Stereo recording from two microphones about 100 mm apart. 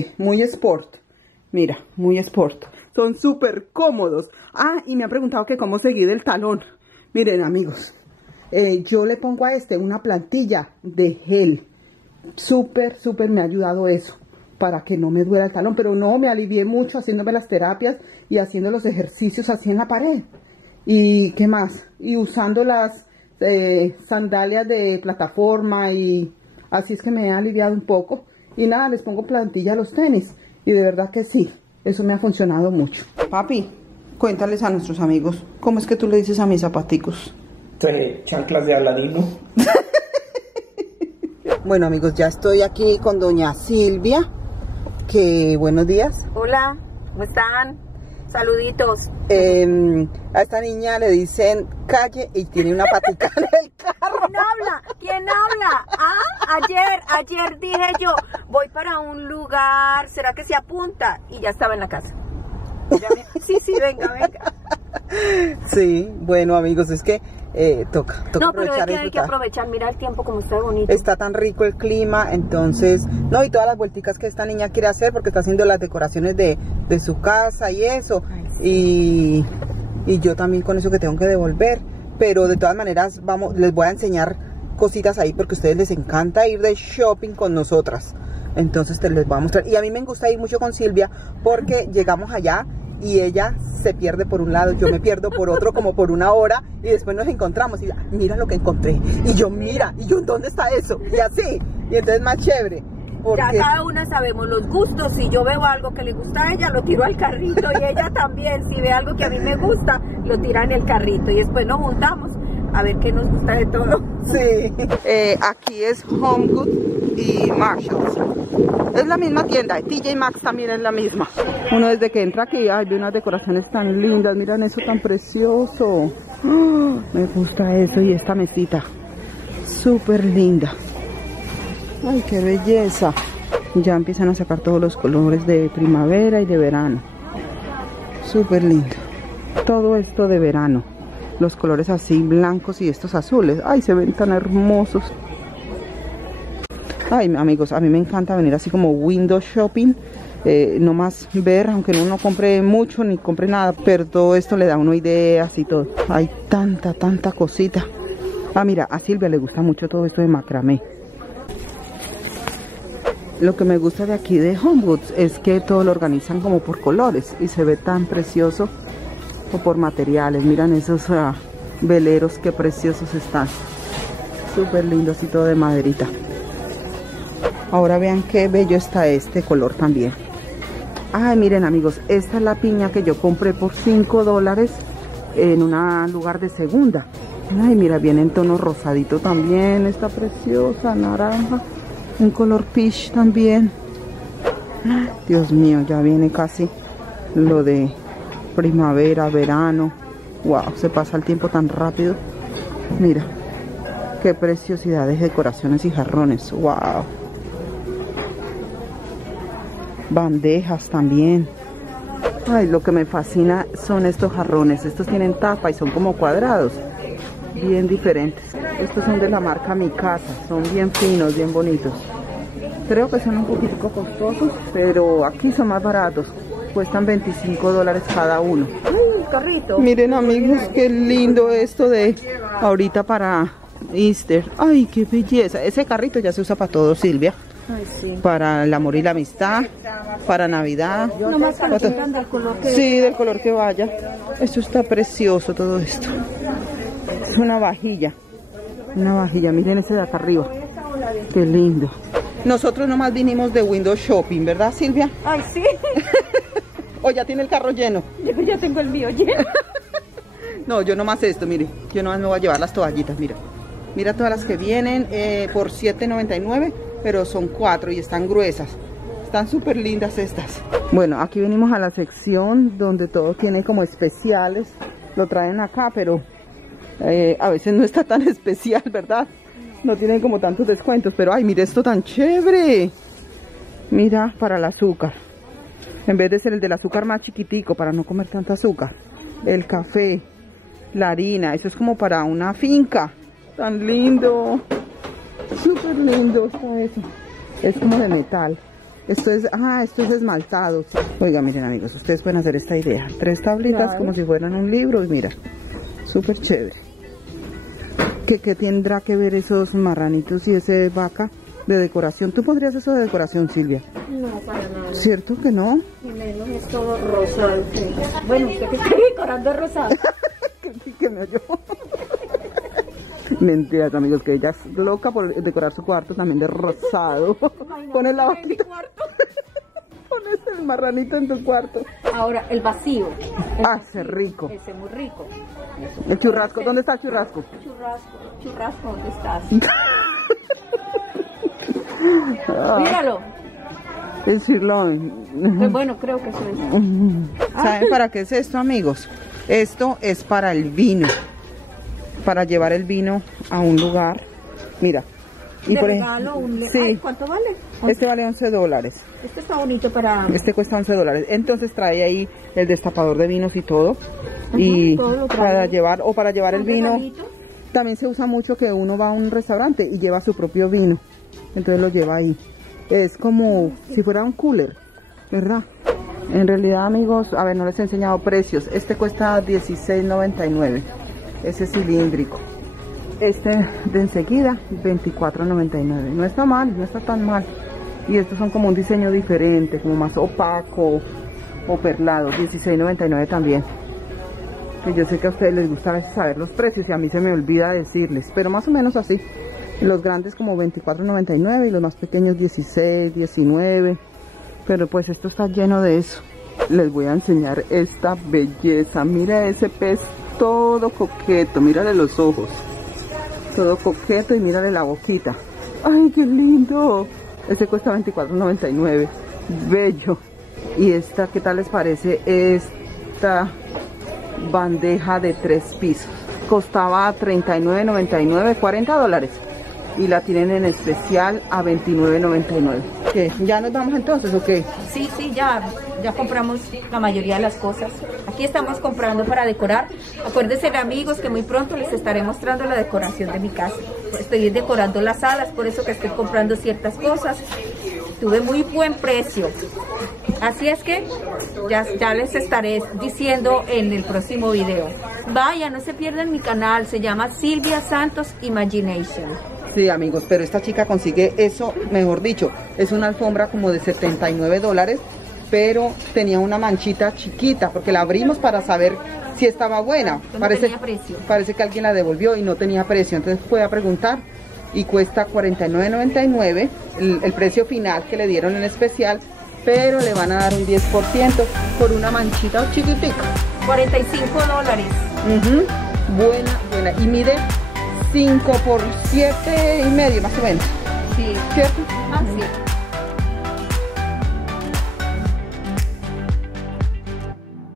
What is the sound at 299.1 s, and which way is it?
Speech, 35° left (ahead or behind).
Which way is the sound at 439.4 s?
5° right (ahead or behind).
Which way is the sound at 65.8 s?
15° right (ahead or behind).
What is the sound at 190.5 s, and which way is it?
Speech, 25° left (ahead or behind).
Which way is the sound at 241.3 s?
25° right (ahead or behind).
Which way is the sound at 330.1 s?
35° left (ahead or behind).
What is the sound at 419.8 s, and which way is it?
Speech, 35° left (ahead or behind).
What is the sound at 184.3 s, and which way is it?
Speech, 20° left (ahead or behind).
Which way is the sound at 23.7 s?
40° left (ahead or behind).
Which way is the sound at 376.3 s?
20° left (ahead or behind).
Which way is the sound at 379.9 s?
20° left (ahead or behind).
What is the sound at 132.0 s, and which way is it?
Speech, 30° right (ahead or behind).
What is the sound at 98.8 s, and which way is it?
Speech, 40° right (ahead or behind).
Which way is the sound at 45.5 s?
15° right (ahead or behind).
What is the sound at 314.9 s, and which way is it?
A man's voice, 35° left (ahead or behind).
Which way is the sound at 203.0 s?
15° left (ahead or behind).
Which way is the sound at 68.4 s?
20° left (ahead or behind).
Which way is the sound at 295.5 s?
30° left (ahead or behind).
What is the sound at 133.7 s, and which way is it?
Speech, 15° left (ahead or behind).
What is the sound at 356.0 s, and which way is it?
A woman's voice, 25° right (ahead or behind).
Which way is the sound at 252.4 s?
5° right (ahead or behind).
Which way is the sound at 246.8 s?
20° left (ahead or behind).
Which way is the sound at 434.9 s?
5° right (ahead or behind).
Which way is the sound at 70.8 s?
15° right (ahead or behind).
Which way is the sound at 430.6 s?
20° right (ahead or behind).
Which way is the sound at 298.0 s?
40° left (ahead or behind).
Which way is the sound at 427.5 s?
15° left (ahead or behind).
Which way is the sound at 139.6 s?
20° left (ahead or behind).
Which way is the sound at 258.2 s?
20° left (ahead or behind).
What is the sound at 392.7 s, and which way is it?
Speech, 35° left (ahead or behind).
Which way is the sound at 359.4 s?
25° right (ahead or behind).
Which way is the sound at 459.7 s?
15° right (ahead or behind).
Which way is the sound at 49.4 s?
15° right (ahead or behind).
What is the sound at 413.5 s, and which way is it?
A man's voice, 20° left (ahead or behind).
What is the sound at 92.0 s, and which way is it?
A man's voice, 15° right (ahead or behind).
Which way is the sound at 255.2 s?
15° left (ahead or behind).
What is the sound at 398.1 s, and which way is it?
A woman's voice, 35° left (ahead or behind).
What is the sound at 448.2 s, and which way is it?
A woman's voice, 15° right (ahead or behind).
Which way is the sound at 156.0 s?
Centre (ahead or behind).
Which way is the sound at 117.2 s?
Centre (ahead or behind).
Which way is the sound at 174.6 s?
20° right (ahead or behind).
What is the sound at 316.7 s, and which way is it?
Speech, 20° right (ahead or behind).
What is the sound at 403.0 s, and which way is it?
A man's voice, 30° left (ahead or behind).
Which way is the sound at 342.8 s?
20° left (ahead or behind).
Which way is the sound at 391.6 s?
30° left (ahead or behind).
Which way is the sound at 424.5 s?
10° left (ahead or behind).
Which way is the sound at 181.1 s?
Centre (ahead or behind).